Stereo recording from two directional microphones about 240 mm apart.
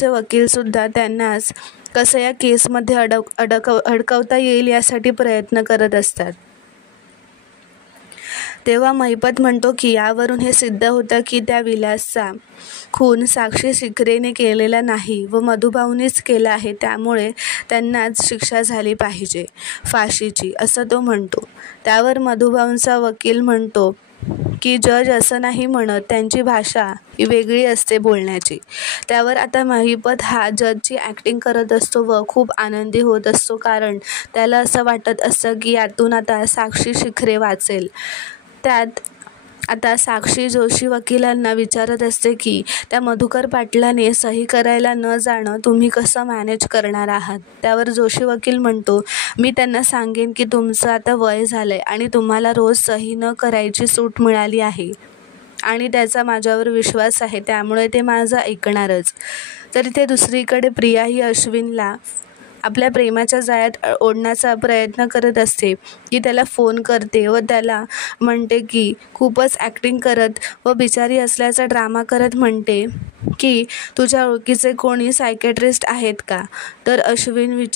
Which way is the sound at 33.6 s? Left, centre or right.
Left.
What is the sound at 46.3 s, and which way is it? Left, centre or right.
A woman's voice, left.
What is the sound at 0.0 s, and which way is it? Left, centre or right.
Speech, left.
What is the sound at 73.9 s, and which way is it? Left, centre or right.
Speech, left.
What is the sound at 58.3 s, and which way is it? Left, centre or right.
Speech, left.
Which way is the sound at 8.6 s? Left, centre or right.
Left.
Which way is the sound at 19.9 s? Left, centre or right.
Left.